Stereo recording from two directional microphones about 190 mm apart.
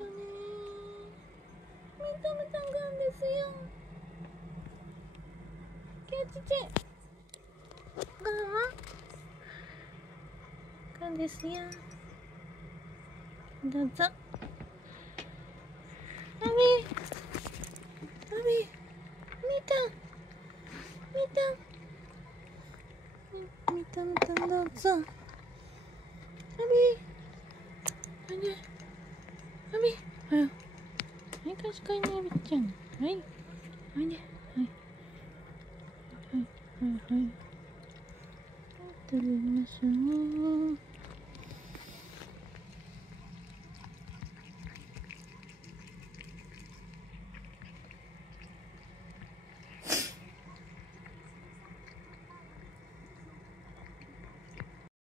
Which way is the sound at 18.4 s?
15° right (ahead or behind).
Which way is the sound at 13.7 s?
35° right (ahead or behind).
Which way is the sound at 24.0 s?
20° right (ahead or behind).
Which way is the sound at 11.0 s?
25° right (ahead or behind).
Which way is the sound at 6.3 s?
15° right (ahead or behind).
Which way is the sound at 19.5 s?
25° right (ahead or behind).